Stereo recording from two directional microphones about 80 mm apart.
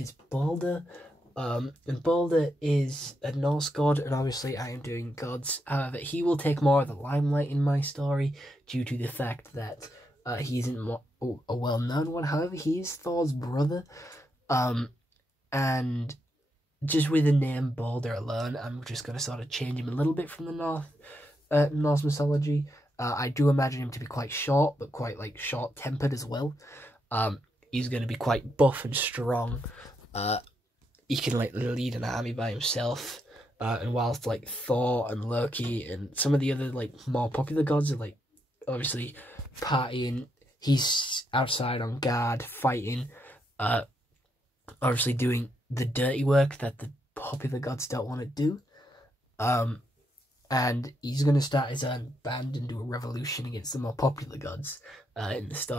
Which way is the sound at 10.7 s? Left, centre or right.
Left.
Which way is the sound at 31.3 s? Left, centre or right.
Right.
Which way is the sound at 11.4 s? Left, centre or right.
Left.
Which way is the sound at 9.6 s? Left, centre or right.
Left.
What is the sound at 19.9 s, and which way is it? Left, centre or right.
Speech, centre.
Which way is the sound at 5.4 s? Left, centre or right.
Centre.